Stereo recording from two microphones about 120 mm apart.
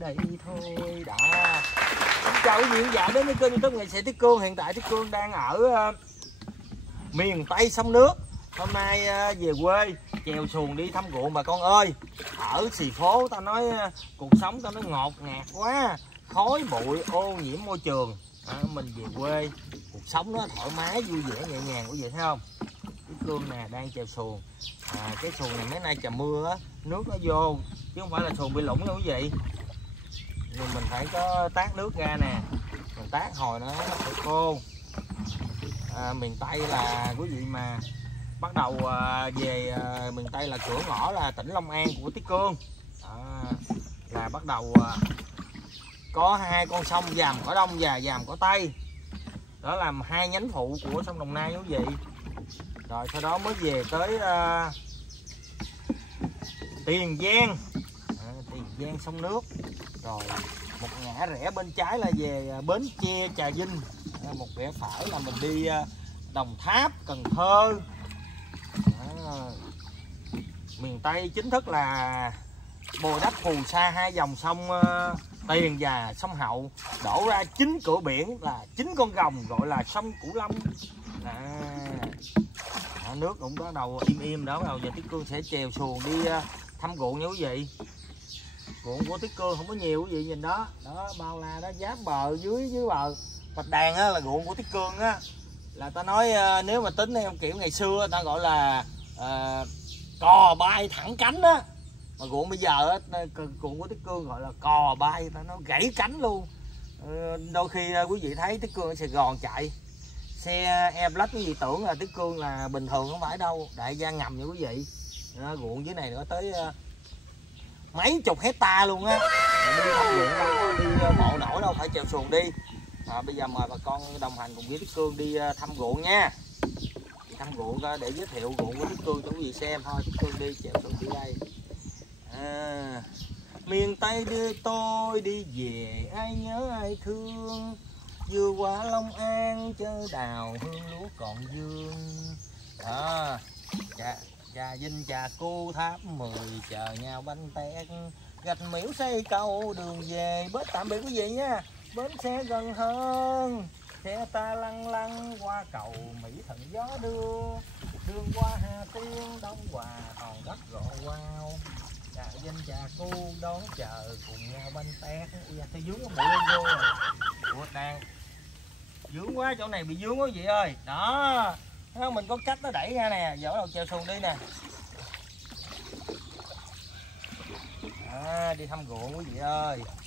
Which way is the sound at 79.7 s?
25° right (ahead or behind).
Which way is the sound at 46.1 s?
30° right (ahead or behind).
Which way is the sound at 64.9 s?
40° right (ahead or behind).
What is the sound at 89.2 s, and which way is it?
Speech, 25° right (ahead or behind).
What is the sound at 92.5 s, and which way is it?
Speech, 10° right (ahead or behind).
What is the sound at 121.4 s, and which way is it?
Speech, 30° right (ahead or behind).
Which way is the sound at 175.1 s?
10° right (ahead or behind).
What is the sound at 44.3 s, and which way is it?
Speech, 20° right (ahead or behind).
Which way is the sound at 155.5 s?
15° right (ahead or behind).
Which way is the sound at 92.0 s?
30° right (ahead or behind).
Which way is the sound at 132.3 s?
25° right (ahead or behind).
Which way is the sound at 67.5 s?
30° right (ahead or behind).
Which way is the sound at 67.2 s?
30° right (ahead or behind).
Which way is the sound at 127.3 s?
25° right (ahead or behind).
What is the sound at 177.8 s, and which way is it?
Livestock, 20° right (ahead or behind).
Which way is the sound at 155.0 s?
30° right (ahead or behind).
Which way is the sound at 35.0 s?
5° right (ahead or behind).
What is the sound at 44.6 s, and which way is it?
Music, 10° right (ahead or behind).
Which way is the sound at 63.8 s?
25° right (ahead or behind).